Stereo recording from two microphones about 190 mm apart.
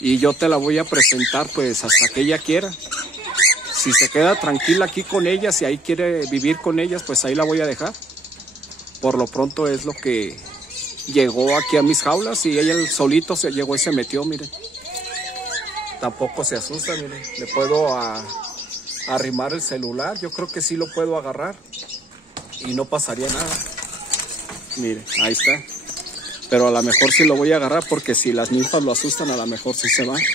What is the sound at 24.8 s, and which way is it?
Speech, 10° left (ahead or behind).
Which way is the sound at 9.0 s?
5° left (ahead or behind).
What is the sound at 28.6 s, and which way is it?
Speech, 25° left (ahead or behind).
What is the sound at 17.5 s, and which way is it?
Speech, 5° left (ahead or behind).